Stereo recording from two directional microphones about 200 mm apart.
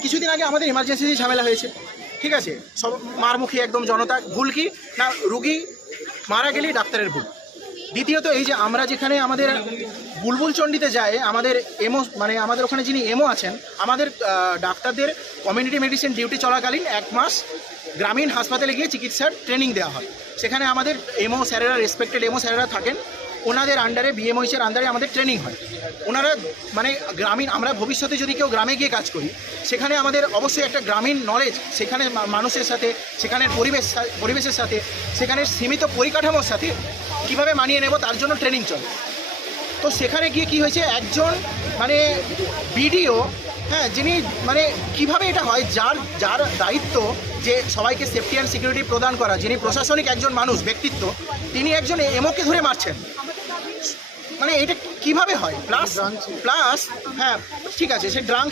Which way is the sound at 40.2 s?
35° right (ahead or behind).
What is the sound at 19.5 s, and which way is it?
A man's voice, 5° left (ahead or behind).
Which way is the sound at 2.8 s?
5° left (ahead or behind).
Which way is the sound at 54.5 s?
10° left (ahead or behind).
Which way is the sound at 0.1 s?
5° left (ahead or behind).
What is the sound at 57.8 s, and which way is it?
Speech, 10° left (ahead or behind).